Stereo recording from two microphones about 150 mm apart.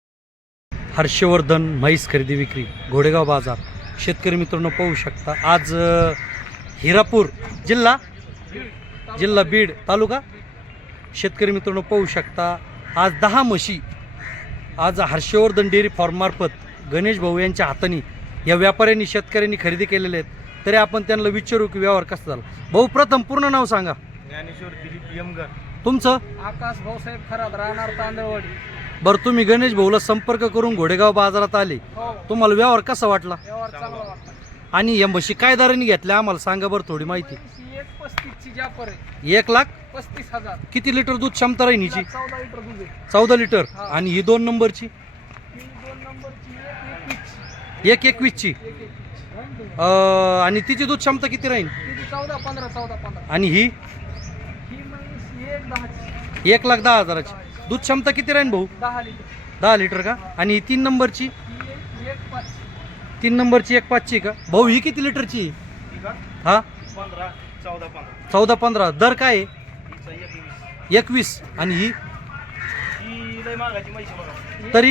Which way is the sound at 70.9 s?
20° right (ahead or behind).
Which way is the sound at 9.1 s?
10° right (ahead or behind).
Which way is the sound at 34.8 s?
20° right (ahead or behind).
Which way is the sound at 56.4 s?
15° right (ahead or behind).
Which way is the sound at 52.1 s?
10° right (ahead or behind).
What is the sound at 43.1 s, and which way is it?
A man's voice, 15° right (ahead or behind).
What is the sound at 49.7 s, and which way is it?
Speech, 15° right (ahead or behind).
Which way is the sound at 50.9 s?
35° right (ahead or behind).